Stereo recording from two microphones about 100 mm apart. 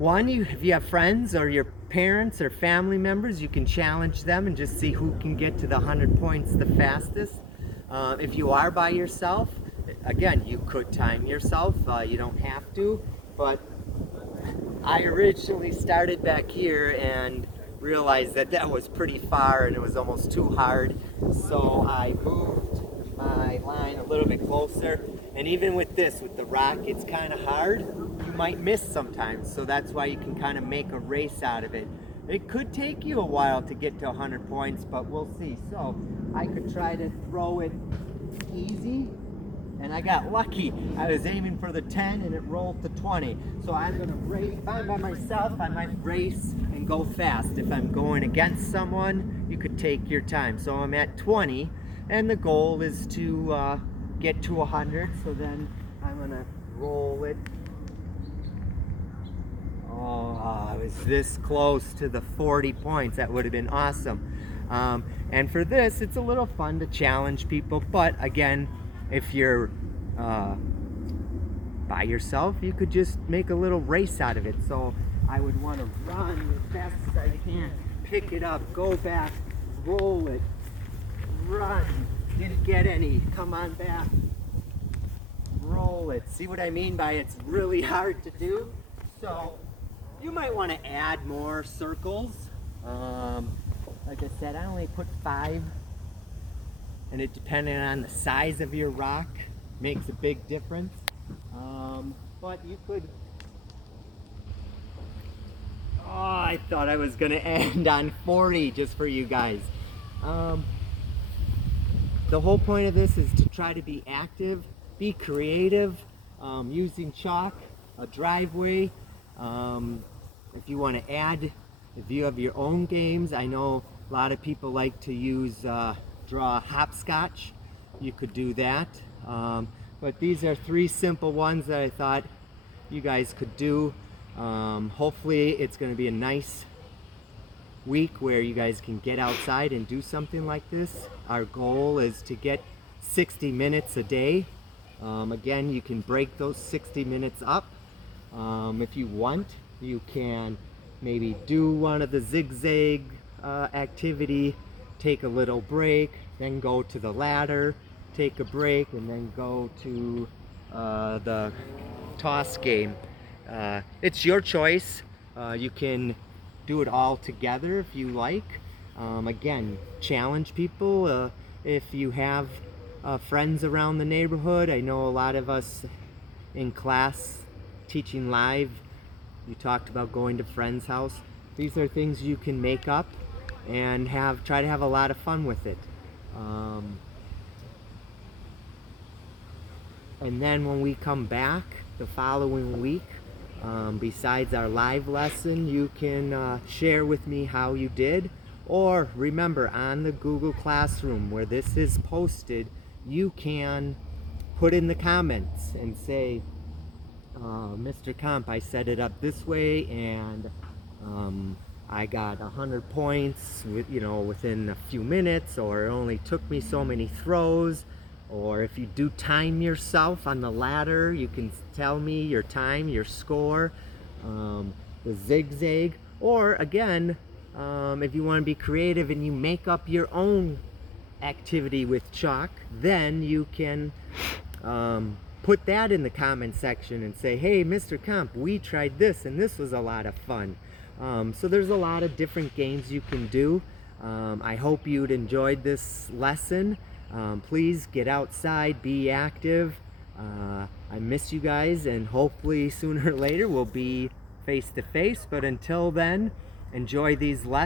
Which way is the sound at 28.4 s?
60° right (ahead or behind).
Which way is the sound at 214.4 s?
90° right.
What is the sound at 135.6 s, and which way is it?
Speech, 90° right.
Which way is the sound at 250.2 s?
65° right (ahead or behind).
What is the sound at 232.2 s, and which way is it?
Speech, 90° right.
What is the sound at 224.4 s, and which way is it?
Speech, 90° right.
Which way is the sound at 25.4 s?
90° right.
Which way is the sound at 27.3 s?
90° right.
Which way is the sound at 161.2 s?
90° right.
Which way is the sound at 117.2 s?
90° right.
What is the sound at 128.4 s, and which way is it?
Speech, 90° right.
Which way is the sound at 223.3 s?
65° right (ahead or behind).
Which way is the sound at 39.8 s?
55° right (ahead or behind).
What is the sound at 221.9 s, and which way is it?
Speech, 85° right.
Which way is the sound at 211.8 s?
90° right.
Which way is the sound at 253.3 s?
55° right (ahead or behind).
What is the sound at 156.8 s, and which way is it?
Speech, 90° right.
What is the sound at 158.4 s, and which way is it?
Speech, 90° right.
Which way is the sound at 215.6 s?
75° right (ahead or behind).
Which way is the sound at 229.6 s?
85° right.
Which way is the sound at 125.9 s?
90° right.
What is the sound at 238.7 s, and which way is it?
Speech, 90° right.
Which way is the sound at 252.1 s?
70° right (ahead or behind).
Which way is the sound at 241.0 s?
90° right.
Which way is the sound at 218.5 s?
90° right.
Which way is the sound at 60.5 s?
85° right.